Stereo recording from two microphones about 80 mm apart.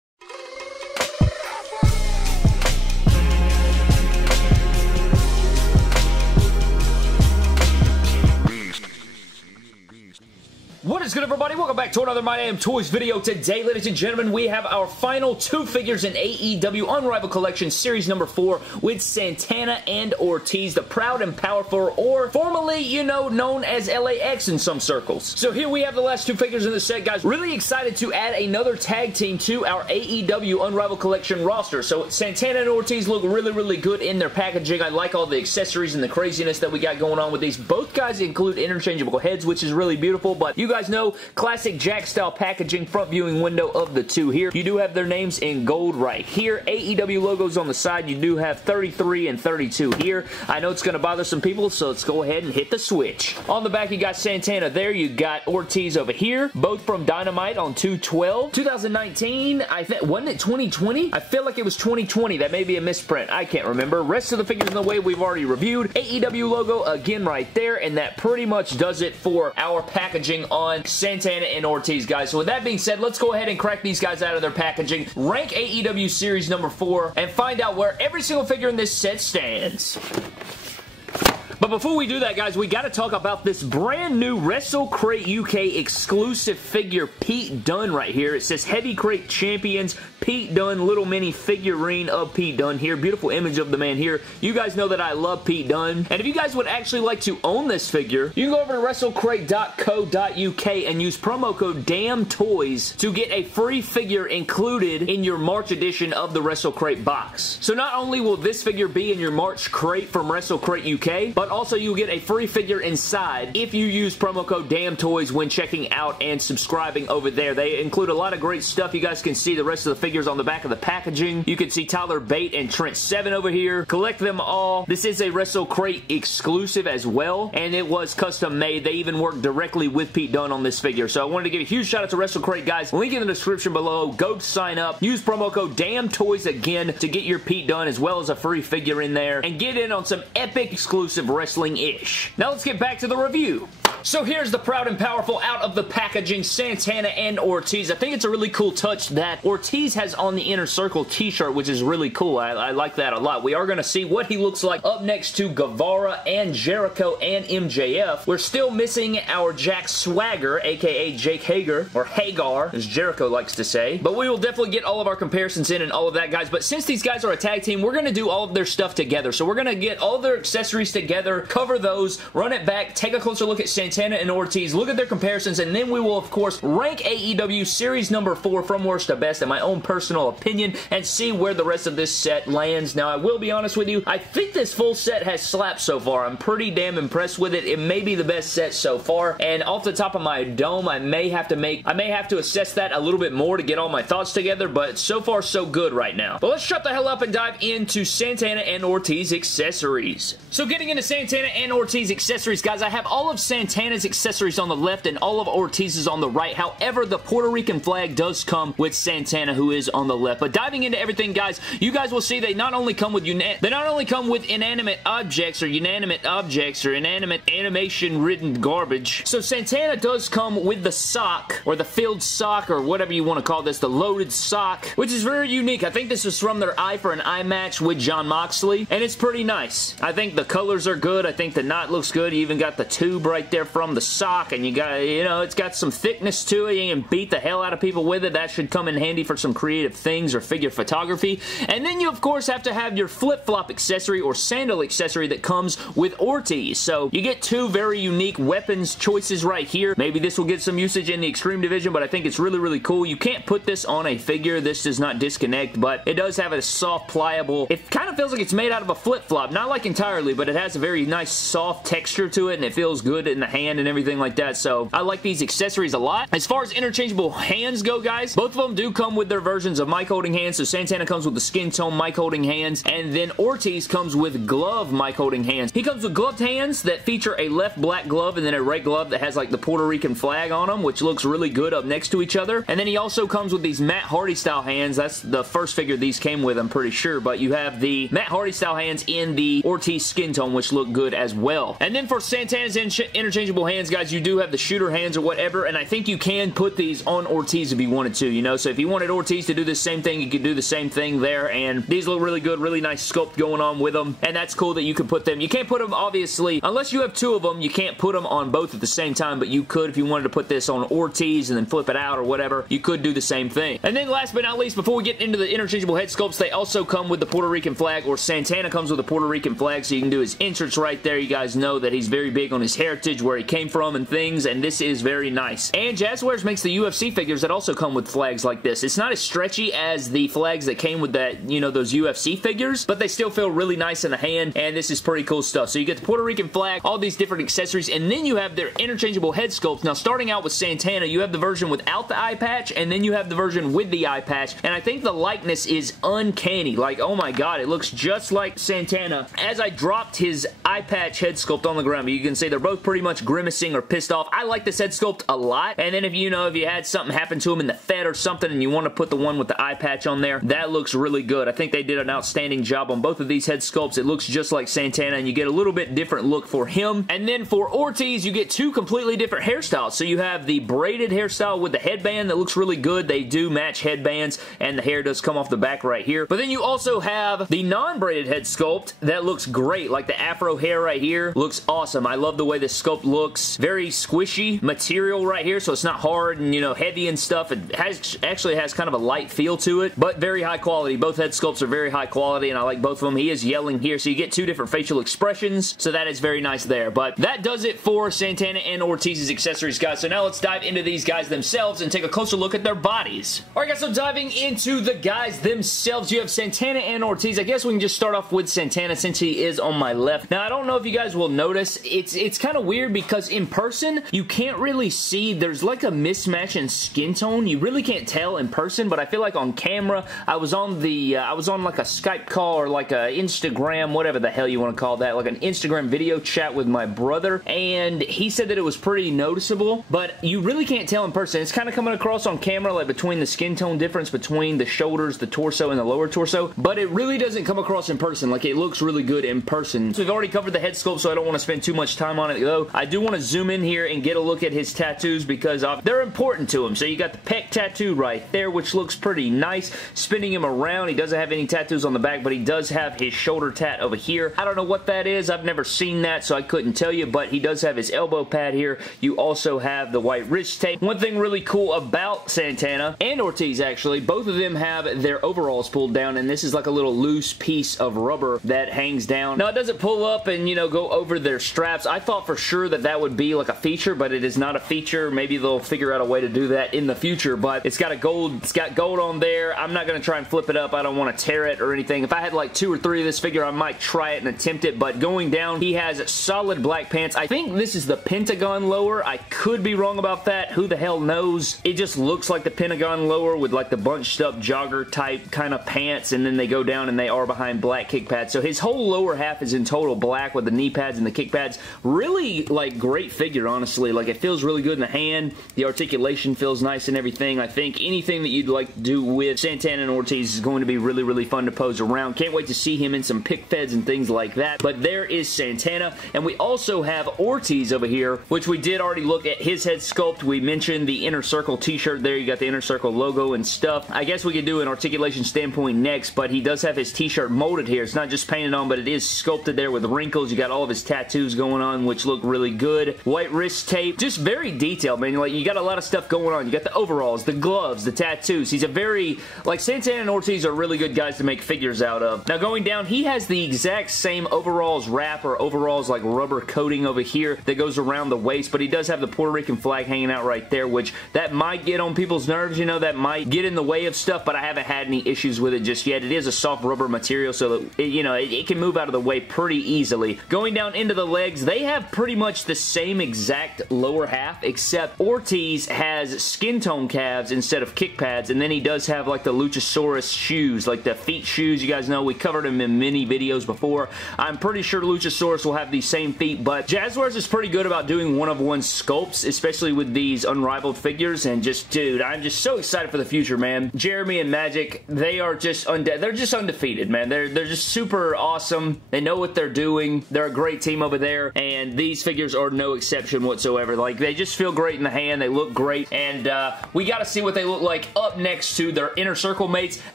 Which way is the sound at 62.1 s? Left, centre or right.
Centre.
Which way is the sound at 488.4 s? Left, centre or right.
Centre.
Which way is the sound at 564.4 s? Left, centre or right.
Centre.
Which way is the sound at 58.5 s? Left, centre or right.
Right.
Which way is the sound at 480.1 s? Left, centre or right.
Centre.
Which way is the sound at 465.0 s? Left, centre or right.
Right.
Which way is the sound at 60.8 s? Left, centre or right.
Right.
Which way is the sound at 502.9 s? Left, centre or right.
Right.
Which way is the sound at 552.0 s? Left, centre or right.
Centre.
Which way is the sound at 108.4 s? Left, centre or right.
Centre.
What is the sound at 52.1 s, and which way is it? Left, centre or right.
Speech, right.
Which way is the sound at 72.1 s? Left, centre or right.
Centre.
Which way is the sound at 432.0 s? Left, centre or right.
Centre.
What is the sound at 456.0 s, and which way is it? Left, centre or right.
Speech, centre.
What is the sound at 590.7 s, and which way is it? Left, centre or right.
Speech, right.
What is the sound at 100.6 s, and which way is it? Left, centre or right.
Speech, centre.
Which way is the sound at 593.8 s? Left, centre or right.
Centre.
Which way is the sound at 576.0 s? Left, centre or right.
Centre.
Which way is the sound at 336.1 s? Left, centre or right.
Centre.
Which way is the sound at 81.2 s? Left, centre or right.
Centre.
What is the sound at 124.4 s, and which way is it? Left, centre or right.
Speech, left.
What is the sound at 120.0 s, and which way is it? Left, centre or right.
A man's voice, centre.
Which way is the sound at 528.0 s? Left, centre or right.
Centre.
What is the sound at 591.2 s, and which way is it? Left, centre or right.
Speech, right.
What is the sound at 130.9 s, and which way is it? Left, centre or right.
A man's voice, centre.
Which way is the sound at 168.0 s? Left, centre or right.
Centre.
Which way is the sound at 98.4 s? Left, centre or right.
Centre.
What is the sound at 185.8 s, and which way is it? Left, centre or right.
Speech, centre.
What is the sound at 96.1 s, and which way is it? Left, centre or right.
Speech, centre.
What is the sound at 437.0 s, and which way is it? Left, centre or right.
Speech, right.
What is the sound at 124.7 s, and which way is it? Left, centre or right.
A man's voice, left.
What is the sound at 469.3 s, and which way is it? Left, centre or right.
Speech, centre.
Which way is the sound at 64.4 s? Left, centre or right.
Centre.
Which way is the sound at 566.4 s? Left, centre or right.
Centre.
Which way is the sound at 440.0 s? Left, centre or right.
Centre.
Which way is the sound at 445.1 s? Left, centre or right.
Centre.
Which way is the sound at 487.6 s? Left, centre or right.
Right.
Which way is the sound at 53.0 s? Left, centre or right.
Centre.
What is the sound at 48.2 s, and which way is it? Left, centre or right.
Speech, centre.